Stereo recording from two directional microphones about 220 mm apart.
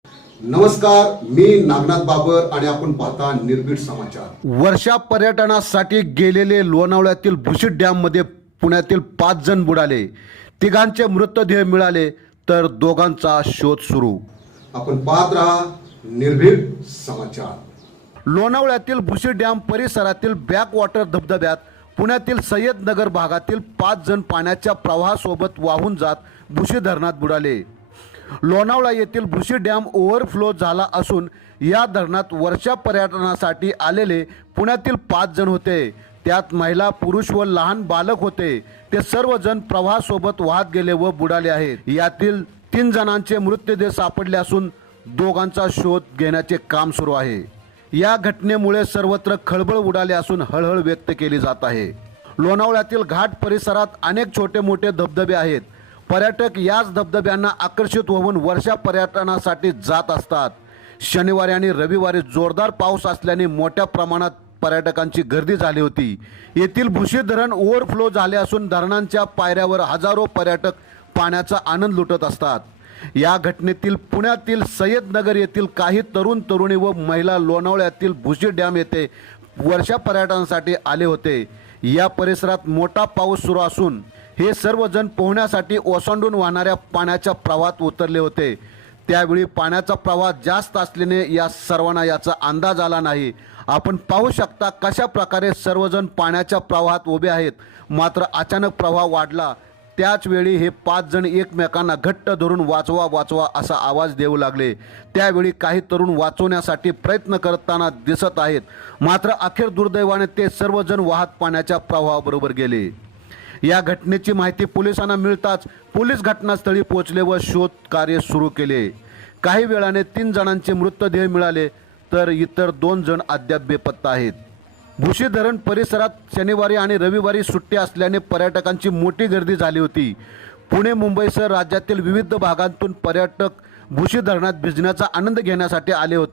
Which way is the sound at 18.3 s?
45° right (ahead or behind).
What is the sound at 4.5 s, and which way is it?
A man's voice, 40° right (ahead or behind).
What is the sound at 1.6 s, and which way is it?
Speech, centre (ahead or behind).